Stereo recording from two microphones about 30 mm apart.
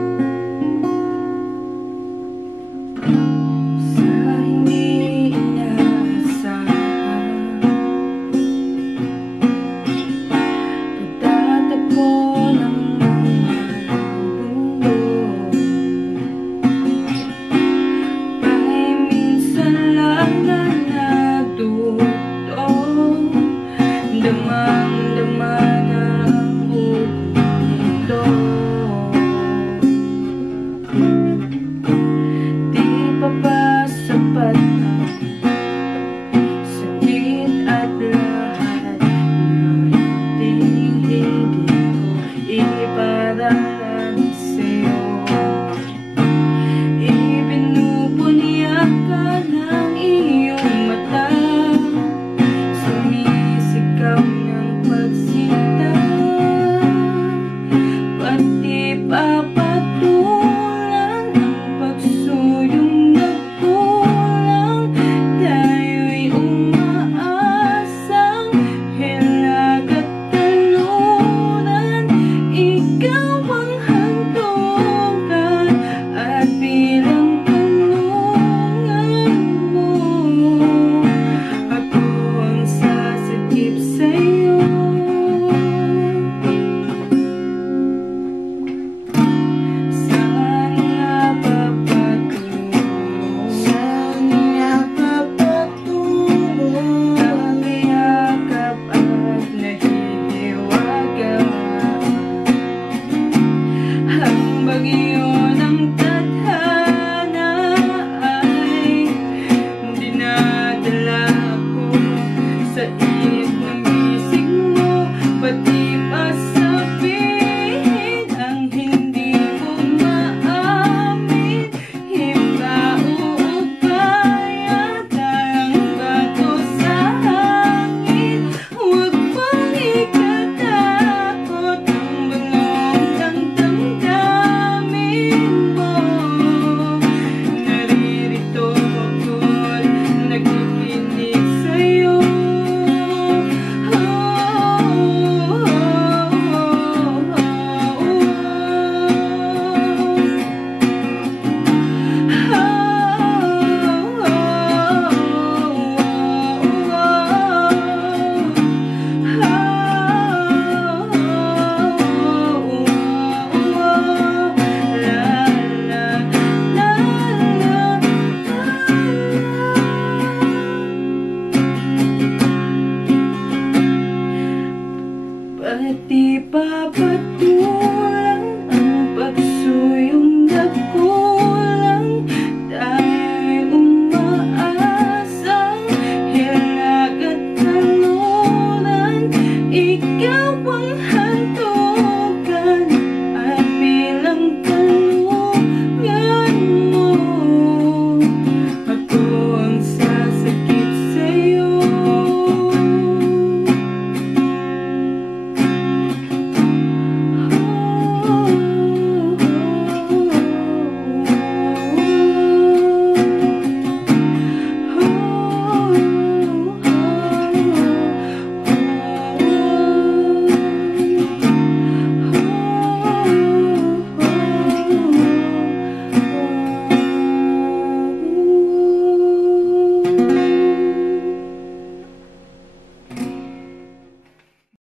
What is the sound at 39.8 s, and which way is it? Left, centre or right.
Music, centre.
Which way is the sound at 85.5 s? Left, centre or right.
Centre.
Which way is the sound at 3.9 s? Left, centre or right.
Centre.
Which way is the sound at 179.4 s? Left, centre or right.
Centre.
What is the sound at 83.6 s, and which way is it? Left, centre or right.
Music, centre.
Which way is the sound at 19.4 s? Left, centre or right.
Centre.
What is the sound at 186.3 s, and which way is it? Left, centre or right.
Music, centre.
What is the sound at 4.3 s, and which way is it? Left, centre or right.
Music, centre.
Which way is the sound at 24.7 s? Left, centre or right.
Centre.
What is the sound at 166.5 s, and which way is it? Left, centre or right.
Music, centre.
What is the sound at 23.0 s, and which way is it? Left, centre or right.
Music, centre.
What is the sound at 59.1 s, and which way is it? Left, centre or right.
Music, centre.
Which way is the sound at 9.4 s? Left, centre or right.
Right.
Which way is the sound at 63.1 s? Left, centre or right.
Centre.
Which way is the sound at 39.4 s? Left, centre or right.
Right.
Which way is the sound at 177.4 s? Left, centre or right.
Centre.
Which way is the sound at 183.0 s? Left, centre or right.
Centre.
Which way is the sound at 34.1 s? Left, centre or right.
Centre.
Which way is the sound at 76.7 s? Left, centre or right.
Centre.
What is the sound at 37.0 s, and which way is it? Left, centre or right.
Music, centre.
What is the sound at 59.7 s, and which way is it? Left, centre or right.
Music, centre.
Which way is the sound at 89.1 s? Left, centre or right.
Centre.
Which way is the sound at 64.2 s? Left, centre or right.
Centre.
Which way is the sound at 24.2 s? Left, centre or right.
Centre.